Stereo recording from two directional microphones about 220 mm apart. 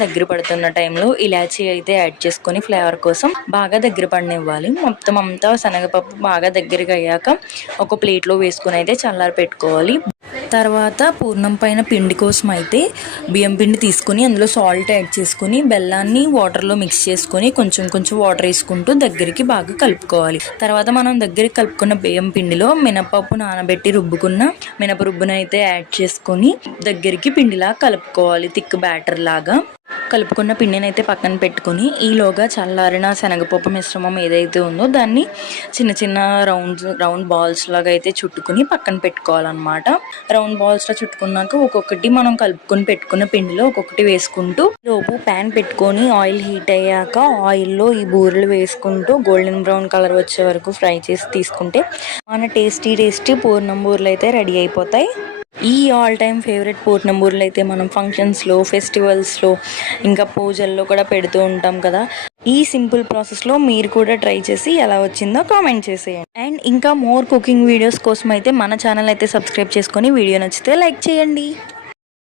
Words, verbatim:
దగ్గర పడుతున్న టైంలో ఇలాచీ అయితే యాడ్ చేసుకొని ఫ్లేవర్ కోసం బాగా దగ్గర పడనివ్వాలి. మొత్తం అంతా శనగపప్పు బాగా దగ్గరగా అయ్యాక ఒక ప్లేట్లో వేసుకొని అయితే చల్లారి పెట్టుకోవాలి. తర్వాత పూర్ణం పైన పిండి కోసం అయితే బియ్యం పిండి తీసుకొని అందులో సాల్ట్ యాడ్ చేసుకొని బెల్లాన్ని వాటర్లో మిక్స్ చేసుకొని కొంచెం కొంచెం వాటర్ వేసుకుంటూ దగ్గరికి బాగా కలుపుకోవాలి. తర్వాత మనం దగ్గరికి కలుపుకున్న బియ్యం పిండిలో మినపప్పు నానబెట్టి రుబ్బుకున్న మినప రుబ్బును అయితే యాడ్ చేసుకొని దగ్గరికి పిండిలా కలుపుకోవాలి. థిక్ బ్యాటర్ లాగా కలుపుకున్న పిండిని అయితే పక్కన పెట్టుకొని ఈలోగా చల్లారిన శనగపప్పు మిశ్రమం ఏదైతే ఉందో దాన్ని చిన్న చిన్న రౌండ్స్ రౌండ్ బాల్స్ లాగా అయితే చుట్టుకుని పక్కన పెట్టుకోవాలన్నమాట. రౌండ్ బాల్స్ లా చుట్టుకున్నాక ఒక్కొక్కటి మనం కలుపుకొని పెట్టుకున్న పిండిలో ఒక్కొక్కటి వేసుకుంటూ లోపు ప్యాన్ పెట్టుకొని ఆయిల్ హీట్ అయ్యాక ఆయిల్లో ఈ బూరెలు వేసుకుంటూ గోల్డెన్ బ్రౌన్ కలర్ వచ్చే వరకు ఫ్రై చేసి తీసుకుంటే మన టేస్టీ టేస్టీ పూర్ణం బూరెలు అయితే రెడీ అయిపోతాయి. ఈ ఆల్ టైమ్ ఫేవరెట్ పూర్ణం బూరెలు అయితే మనం ఫంక్షన్స్లో, ఫెస్టివల్స్లో, ఇంకా పూజల్లో కూడా పెడుతూ ఉంటాం కదా. ఈ సింపుల్ ప్రాసెస్లో మీరు కూడా ట్రై చేసి ఎలా వచ్చిందో కామెంట్ చేసేయండి. అండ్ ఇంకా మోర్ కుకింగ్ వీడియోస్ కోసం అయితే మన ఛానల్ అయితే సబ్స్క్రైబ్ చేసుకొని వీడియో నచ్చితే లైక్ చేయండి.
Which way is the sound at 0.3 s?
40° left (ahead or behind).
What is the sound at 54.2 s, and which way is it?
Speech, 45° left (ahead or behind).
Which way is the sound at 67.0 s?
35° left (ahead or behind).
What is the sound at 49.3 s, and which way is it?
Speech, 50° left (ahead or behind).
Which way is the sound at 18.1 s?
35° left (ahead or behind).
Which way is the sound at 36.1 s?
40° left (ahead or behind).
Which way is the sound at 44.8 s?
55° left (ahead or behind).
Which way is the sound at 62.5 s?
45° left (ahead or behind).